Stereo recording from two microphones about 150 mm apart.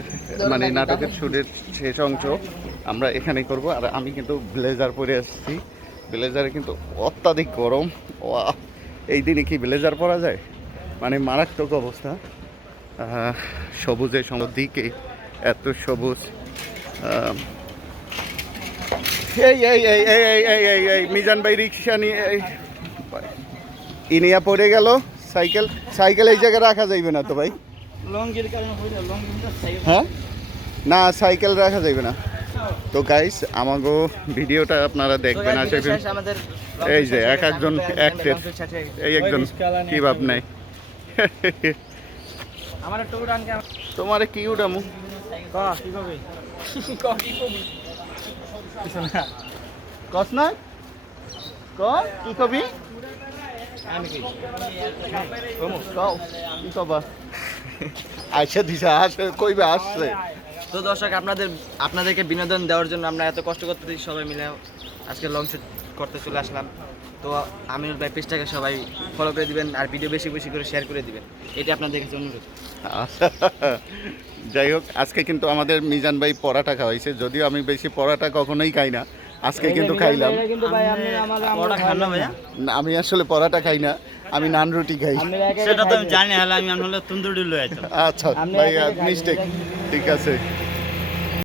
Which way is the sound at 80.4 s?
70° left (ahead or behind).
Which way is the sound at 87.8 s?
25° right (ahead or behind).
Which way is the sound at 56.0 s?
Centre (ahead or behind).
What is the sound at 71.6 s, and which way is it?
Speech, 45° right (ahead or behind).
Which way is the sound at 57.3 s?
20° right (ahead or behind).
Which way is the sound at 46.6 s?
30° right (ahead or behind).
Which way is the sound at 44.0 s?
10° right (ahead or behind).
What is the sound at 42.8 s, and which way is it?
Speech, 20° left (ahead or behind).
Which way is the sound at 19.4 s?
30° right (ahead or behind).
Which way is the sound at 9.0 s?
15° right (ahead or behind).